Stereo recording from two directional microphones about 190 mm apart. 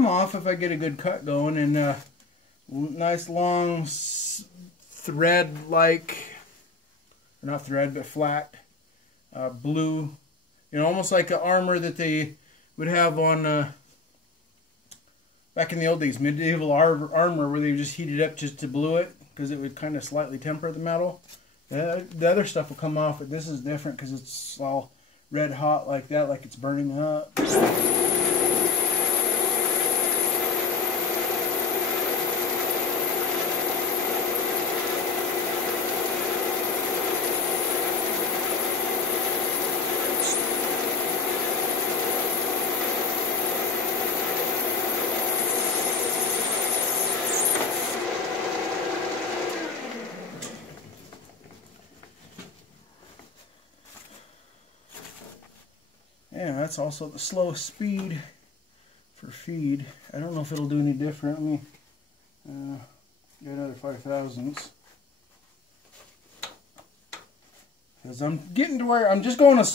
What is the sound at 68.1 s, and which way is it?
Speech, 30° left (ahead or behind).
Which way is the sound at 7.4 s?
40° left (ahead or behind).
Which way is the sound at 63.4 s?
25° left (ahead or behind).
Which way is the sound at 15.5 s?
40° left (ahead or behind).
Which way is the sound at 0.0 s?
35° left (ahead or behind).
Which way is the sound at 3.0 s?
35° left (ahead or behind).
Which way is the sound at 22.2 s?
40° left (ahead or behind).